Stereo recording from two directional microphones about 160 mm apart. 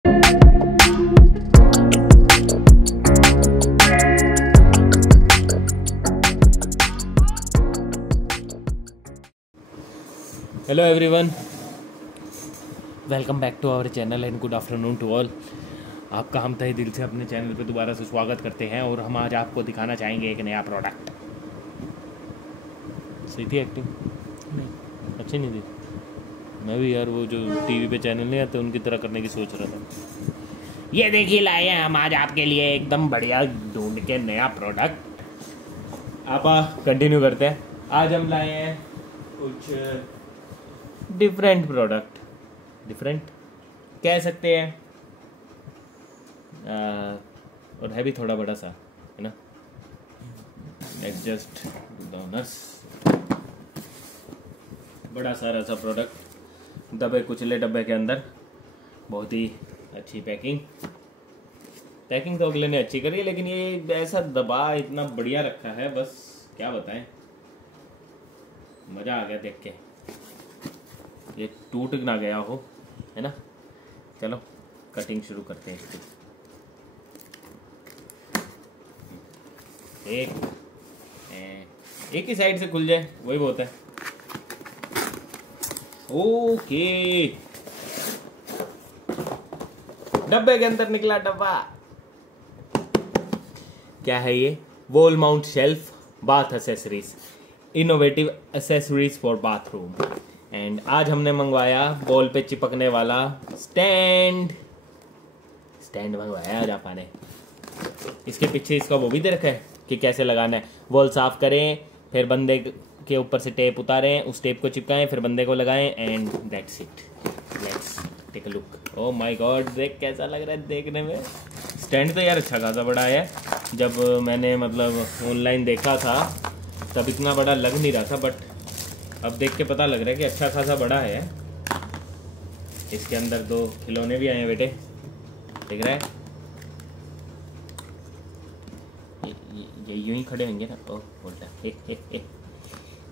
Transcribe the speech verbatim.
Hello everyone, welcome back to our channel and good afternoon to all। आपका हम तहे दिल से अपने चैनल पे दोबारा से स्वागत करते हैं और हम आज आपको दिखाना चाहेंगे एक नया प्रोडक्ट। सही थी एक्टिंग? नहीं, अच्छी नहीं थी। मैं भी यार वो जो टीवी पे चैनल नहीं आते उनकी तरह करने की सोच रहा था। ये देखिए लाए हैं हम आज आपके लिए एकदम बढ़िया ढूंढ के नया प्रोडक्ट। आप कंटिन्यू करते हैं। आज हम लाए हैं कुछ डिफरेंट प्रोडक्ट, डिफरेंट कह सकते हैं आ, और है भी थोड़ा बड़ा सा, है ना। Let's just do the honours. बड़ा सारा सा प्रोडक्ट दबे कुचले डब्बे के अंदर, बहुत ही अच्छी पैकिंग। पैकिंग तो अगले ने अच्छी करी है, लेकिन ये ऐसा दबा इतना बढ़िया रखा है, बस क्या बताएं, मज़ा आ गया देख के। ये टूट ना गया हो, है ना। चलो कटिंग शुरू करते हैं इसकी। एक एक ही साइड से खुल जाए वही बहुत है। ओके, डब्बे के अंदर निकला डब्बा। क्या है ये? Wall mount shelf bath accessories, innovative accessories for bathroom. And आज हमने मंगवाया बॉल पे चिपकने वाला स्टैंड स्टैंड मंगवाया आज आपा ने। इसके पीछे इसका वो भी दे रखा है कि कैसे लगाना है। वॉल साफ करें, फिर बंदे के ऊपर से टेप उतारें, उस टेप को चिपकाएं, फिर बंदे को लगाएं, and that's it. Let's take a look. Oh my God, देख कैसा लग रहा है देखने में। स्टैंड तो यार अच्छा खासा बड़ा है। जब मैंने मतलब ऑनलाइन देखा था तब इतना बड़ा लग नहीं रहा था, बट अब देख के पता लग रहा है कि अच्छा खासा बड़ा है। इसके अंदर दो खिलौने भी आए हैं बेटे, देख रहा है। ये, ये, ये यूं ही खड़े होंगे ना। ओह बोलता है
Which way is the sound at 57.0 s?
25° left (ahead or behind).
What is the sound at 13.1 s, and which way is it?
A man's voice, 35° left (ahead or behind).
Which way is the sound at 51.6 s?
55° left (ahead or behind).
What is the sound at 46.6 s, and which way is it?
Speech, 45° left (ahead or behind).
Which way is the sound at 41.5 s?
15° left (ahead or behind).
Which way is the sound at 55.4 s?
50° left (ahead or behind).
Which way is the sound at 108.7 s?
45° left (ahead or behind).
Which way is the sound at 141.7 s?
30° left (ahead or behind).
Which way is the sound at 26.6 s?
45° left (ahead or behind).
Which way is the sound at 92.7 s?
30° left (ahead or behind).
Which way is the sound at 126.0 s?
35° left (ahead or behind).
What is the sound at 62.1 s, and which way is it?
Speech, 45° left (ahead or behind).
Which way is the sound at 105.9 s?
25° left (ahead or behind).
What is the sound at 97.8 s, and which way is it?
Speech, 40° left (ahead or behind).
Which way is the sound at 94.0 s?
15° left (ahead or behind).